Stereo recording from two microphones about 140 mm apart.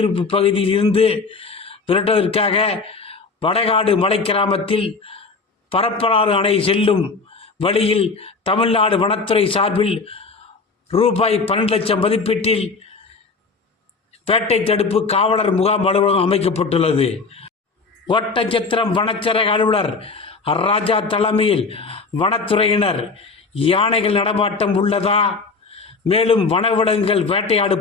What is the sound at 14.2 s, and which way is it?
A man's voice, 45° left (ahead or behind).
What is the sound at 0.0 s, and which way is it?
Speech, 40° left (ahead or behind).